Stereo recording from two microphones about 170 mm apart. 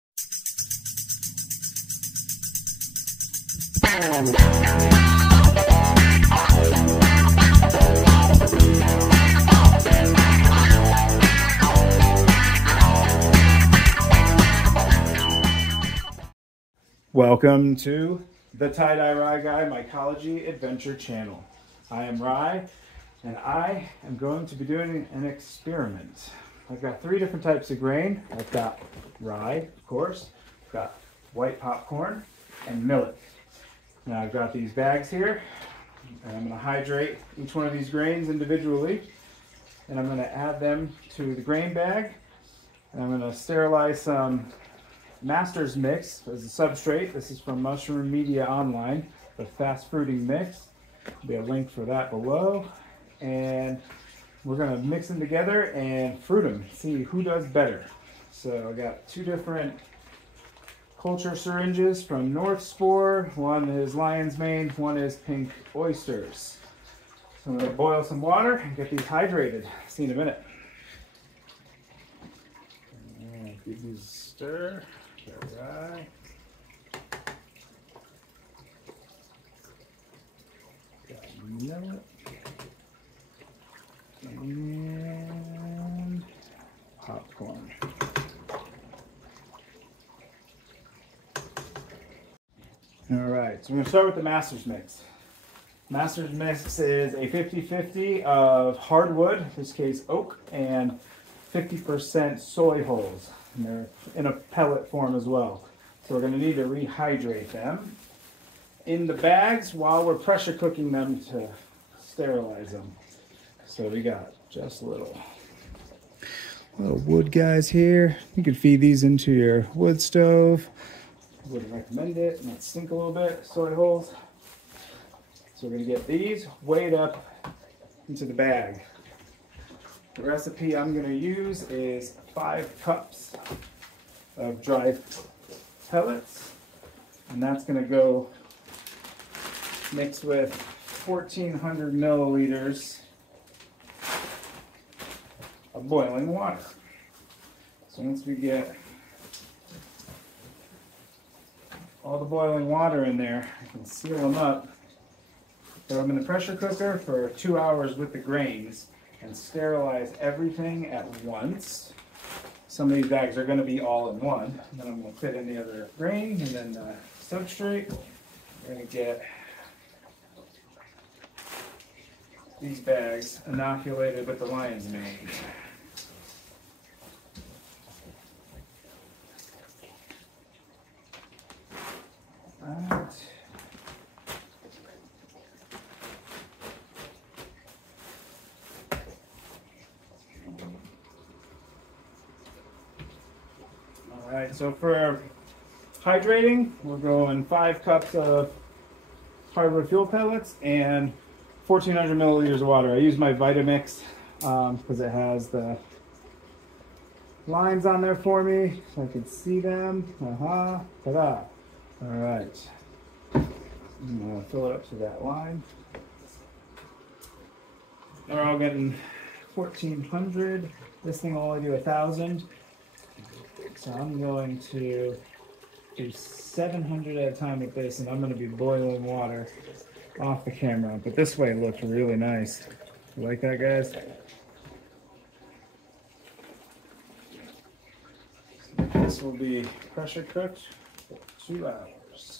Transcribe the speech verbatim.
Welcome to the Tie-Dye Rye Guy Mycology Adventure Channel. I am Rye, and I am going to be doing an experiment. I've got three different types of grain. I've got rye, of course, I've got white popcorn, and millet. Now I've got these bags here, and I'm going to hydrate each one of these grains individually, and I'm going to add them to the grain bag, and I'm going to sterilize some Master's Mix as a substrate. This is from Mushroom Media Online, the fast fruiting mix. There'll be a link for that below. And we're going to mix them together and fruit them, see who does better. So I got two different culture syringes from North Spore. One is Lion's Mane, one is Pink Oysters. So I'm going to boil some water and get these hydrated. See you in a minute. And give these a stir. Right. Got millet and popcorn. All right, so we're going to start with the Master's Mix. Master's Mix is a fifty fifty of hardwood, in this case oak, and fifty percent soy hulls. And they're in a pellet form as well. So we're going to need to rehydrate them in the bags while we're pressure cooking them to sterilize them. So we got just little, little wood guys here. You can feed these into your wood stove. Would recommend it. It might stink a little bit, soy hulls. So we're going to get these weighed up into the bag. The recipe I'm going to use is five cups of dried pellets, and that's going to go mixed with fourteen hundred milliliters of boiling water. So once we get all the boiling water in there, I can seal them up, throw them in the pressure cooker for two hours with the grains, and sterilize everything at once. Some of these bags are going to be all in one. And then I'm going to fit in the other grain and then the substrate. We're going to get these bags inoculated with the Lion's Mane. Right. Alright, so for hydrating, we're going five cups of hardwood fuel pellets and fourteen hundred milliliters of water. I use my Vitamix because um, it has the lines on there for me so I can see them. Aha, uh-huh. Ta-da. Alright, I'm going to fill it up to that line. We're all getting fourteen hundred. This thing will only do a thousand. So I'm going to do seven hundred at a time with this, and I'm going to be boiling water off the camera. But this way it looks really nice. You like that, guys? This will be pressure cooked for two hours.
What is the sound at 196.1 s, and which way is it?
Speech, 35° right (ahead or behind).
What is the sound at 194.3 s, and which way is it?
Speech, 20° right (ahead or behind).